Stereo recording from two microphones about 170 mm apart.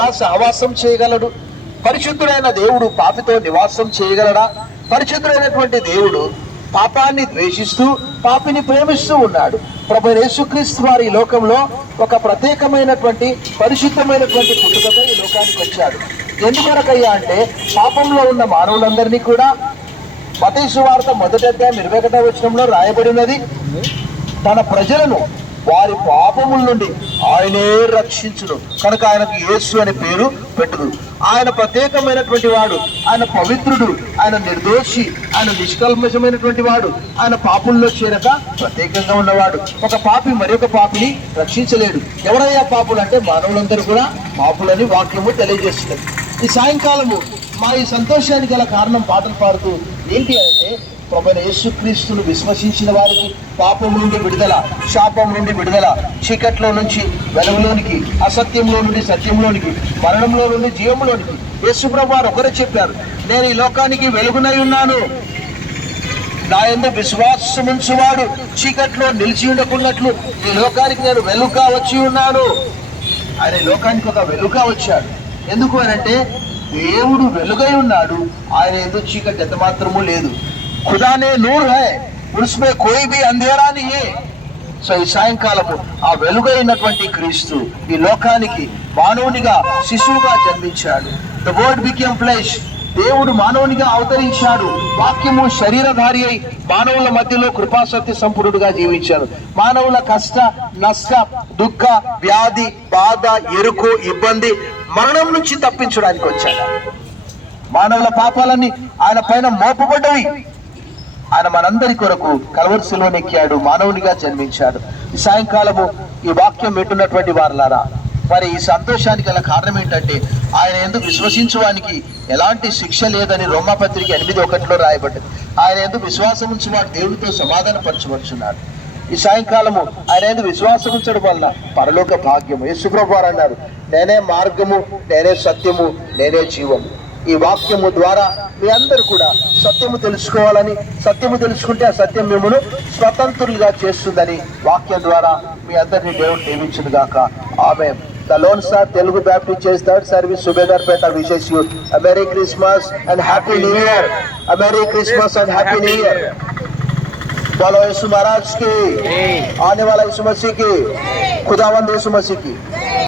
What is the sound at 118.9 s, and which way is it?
A man's voice, 20° right (ahead or behind).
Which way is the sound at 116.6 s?
10° left (ahead or behind).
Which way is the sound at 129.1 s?
10° right (ahead or behind).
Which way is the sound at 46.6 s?
30° right (ahead or behind).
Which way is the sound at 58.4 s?
30° left (ahead or behind).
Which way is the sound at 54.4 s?
20° right (ahead or behind).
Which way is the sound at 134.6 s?
45° left (ahead or behind).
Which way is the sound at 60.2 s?
30° left (ahead or behind).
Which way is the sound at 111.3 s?
15° left (ahead or behind).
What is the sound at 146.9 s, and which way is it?
Speech, 10° right (ahead or behind).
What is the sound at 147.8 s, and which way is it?
Speech, 20° left (ahead or behind).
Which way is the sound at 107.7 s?
20° left (ahead or behind).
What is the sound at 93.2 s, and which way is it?
A man's voice, 20° left (ahead or behind).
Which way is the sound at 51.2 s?
55° right (ahead or behind).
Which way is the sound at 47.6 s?
45° right (ahead or behind).